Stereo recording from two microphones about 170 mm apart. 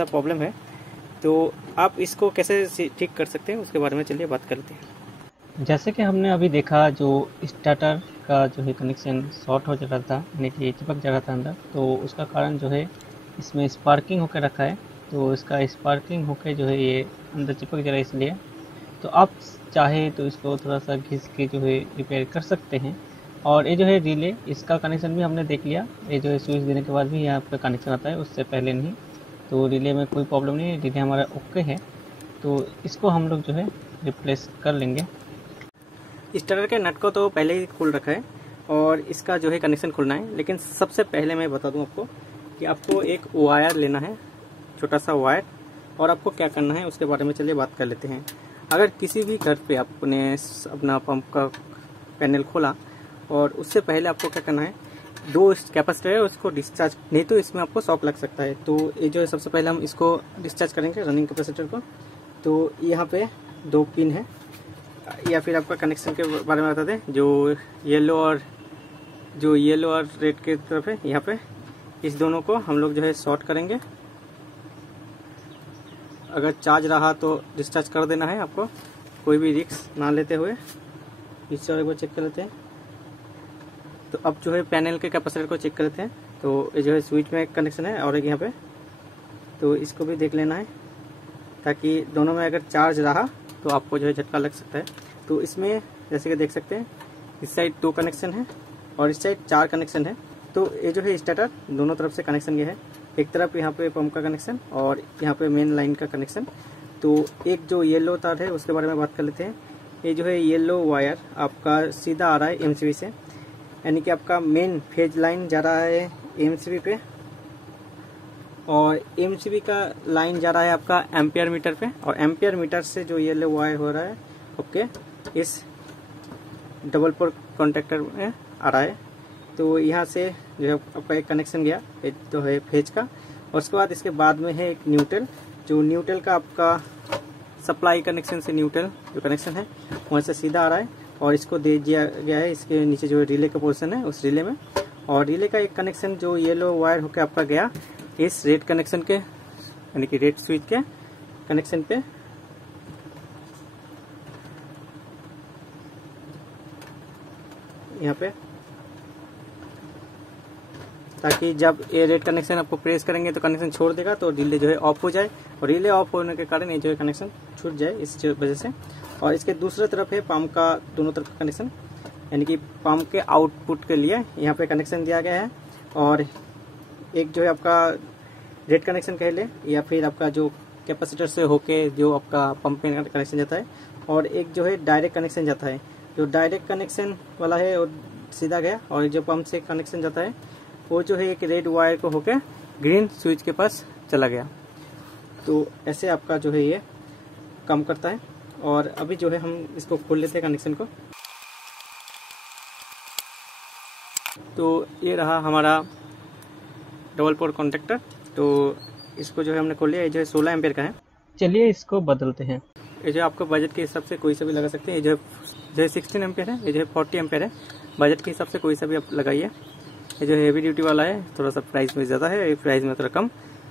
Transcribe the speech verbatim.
Problem है, तो आप इसको कैसे ठीक कर सकते हैं उसके बारे में चलिए बात करते हैं। जैसे कि हमने अभी देखा, जो स्टार्टर का जो है कनेक्शन शॉर्ट हो जा रहा था, यानी कि चिपक जा रहा था अंदर, तो उसका कारण जो है इसमें स्पार्किंग होकर रखा है, तो इसका स्पार्किंग होकर जो है ये अंदर चिपक जा रहा है। इसलिए तो आप चाहे तो इसको थोड़ा सा घिस के जो है रिपेयर कर सकते हैं। और ये जो है रिले, इसका कनेक्शन भी हमने देख लिया, ये जो है स्विच देने के बाद भी यहाँ पर कनेक्शन आता है, उससे पहले नहीं। तो रिले में कोई प्रॉब्लम नहीं है, रिले हमारा ओके है, तो इसको हम लोग जो है रिप्लेस कर लेंगे। स्टार्टर के नट को तो पहले ही खोल रखा है और इसका जो है कनेक्शन खोलना है, लेकिन सबसे पहले मैं बता दूं आपको कि आपको एक वायर लेना है, छोटा सा वायर, और आपको क्या करना है उसके बारे में चलिए बात कर लेते हैं। अगर किसी भी घर पे आपने अपना पंप का पैनल खोला और उससे पहले आपको क्या करना है, दो कैपेसिटर है उसको डिस्चार्ज, नहीं तो इसमें आपको शॉक लग सकता है। तो ये जो है सबसे पहले हम इसको डिस्चार्ज करेंगे रनिंग कैपेसिटर को। तो यहाँ पे दो पिन है, या फिर आपका कनेक्शन के बारे में बता दें, जो येलो और जो येलो और रेड के तरफ है, यहाँ पे इस दोनों को हम लोग जो है शॉर्ट करेंगे। अगर चार्ज रहा तो डिस्चार्ज कर देना है आपको, कोई भी रिस्क ना लेते हुए। इस वाले को चेक कर लेते हैं। तो अब जो है पैनल के कैपेसिटर को चेक कर लेते हैं। तो ये जो है स्विच में कनेक्शन है और एक यहाँ पे, तो इसको भी देख लेना है, ताकि दोनों में अगर चार्ज रहा तो आपको जो है झटका लग सकता है। तो इसमें जैसे कि देख सकते हैं, इस साइड दो कनेक्शन है और इस साइड चार कनेक्शन है। तो ये जो है स्टार्टर दोनों तरफ से कनेक्शन ये है, एक तरफ यहाँ पे पंप का कनेक्शन और यहाँ पे मेन लाइन का कनेक्शन। तो एक जो येलो तार है उसके बारे में बात कर लेते हैं। ये जो है येलो वायर आपका सीधा आ रहा है एमसीबी से, यानी कि आपका मेन फेज लाइन जा रहा है एमसीबी पे, और एमसीबी का लाइन जा रहा है आपका एम्पियर मीटर पे, और एम्पियर मीटर से जो येलो वायर हो रहा है ओके इस डबल पोल कॉन्टेक्टर में आ रहा है। तो यहाँ से जो है आपका एक कनेक्शन गया, एक तो है फेज का, और उसके बाद इसके बाद में है एक न्यूट्रल, जो न्यूट्रल का आपका सप्लाई कनेक्शन से न्यूट्रल जो कनेक्शन है वहाँ से सीधा आ रहा है, और इसको दे दिया गया है इसके नीचे जो रिले का पोर्शन है उस रिले में। और रिले का एक कनेक्शन जो येलो वायर होकर आपका गया इस रेड कनेक्शन के, यानी कि रेड स्विच के कनेक्शन पे। यहाँ पे, ताकि जब ये रेड कनेक्शन आपको प्रेस करेंगे तो कनेक्शन छोड़ देगा, तो रिले जो है ऑफ हो जाए, और रिले ऑफ होने के कारण ये जो है कनेक्शन छूट जाए इस वजह से। और इसके दूसरे तरफ है पंप का दोनों तरफ का कनेक्शन, यानी कि पंप के आउटपुट के लिए यहाँ पे कनेक्शन दिया गया है। और एक जो है आपका रेड कनेक्शन कह ले, या फिर आपका जो कैपेसिटर से होके जो आपका पंप में कनेक्शन जाता है, और एक जो है डायरेक्ट कनेक्शन जाता है, जो डायरेक्ट कनेक्शन वाला है वो सीधा गया, और जो पंप से कनेक्शन जाता है वो जो है एक रेड वायर को होके ग्रीन स्विच के पास चला गया। तो ऐसे आपका जो है ये काम करता है। और अभी जो है हम इसको खोल लेते हैं कनेक्शन को। तो ये रहा हमारा डबल पोल कॉन्टेक्टर, तो इसको जो है हमने खोल लिया। ये जो है सोलह एम्पियर का है। चलिए इसको बदलते हैं। ये जो आपको बजट के हिसाब से कोई सा भी लगा सकते हैं। ये जो जो है सिक्सटीन एम्पियर है, ये जो है फोर्टी एम्पियर है। बजट के हिसाब से कोई सा भी आप लगाइए। ये जो हेवी ड्यूटी वाला है थोड़ा सा प्राइस में ज़्यादा है, ये प्राइस में थोड़ा कम।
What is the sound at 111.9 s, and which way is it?
Speech, 10° left (ahead or behind).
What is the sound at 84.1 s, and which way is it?
Speech, 15° left (ahead or behind).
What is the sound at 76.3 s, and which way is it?
Speech, 25° left (ahead or behind).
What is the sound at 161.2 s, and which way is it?
Speech, 20° left (ahead or behind).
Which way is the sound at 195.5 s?
20° left (ahead or behind).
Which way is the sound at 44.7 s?
10° left (ahead or behind).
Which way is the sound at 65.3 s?
Centre (ahead or behind).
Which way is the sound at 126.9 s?
20° left (ahead or behind).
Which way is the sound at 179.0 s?
15° left (ahead or behind).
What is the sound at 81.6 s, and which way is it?
Speech, 35° left (ahead or behind).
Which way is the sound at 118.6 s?
40° left (ahead or behind).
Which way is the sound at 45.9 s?
30° left (ahead or behind).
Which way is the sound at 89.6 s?
10° left (ahead or behind).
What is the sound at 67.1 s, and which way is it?
Speech, 5° left (ahead or behind).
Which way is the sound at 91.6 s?
10° left (ahead or behind).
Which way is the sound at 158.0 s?
20° left (ahead or behind).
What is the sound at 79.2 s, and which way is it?
Speech, 5° left (ahead or behind).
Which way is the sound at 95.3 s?
20° left (ahead or behind).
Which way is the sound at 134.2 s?
25° left (ahead or behind).